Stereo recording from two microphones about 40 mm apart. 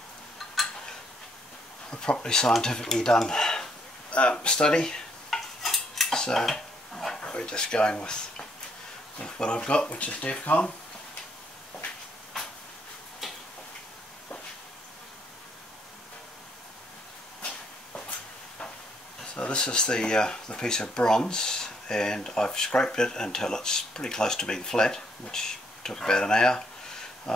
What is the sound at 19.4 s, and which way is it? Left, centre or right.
Speech, left.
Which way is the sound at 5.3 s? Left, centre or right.
Centre.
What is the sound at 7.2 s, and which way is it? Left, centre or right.
Speech, left.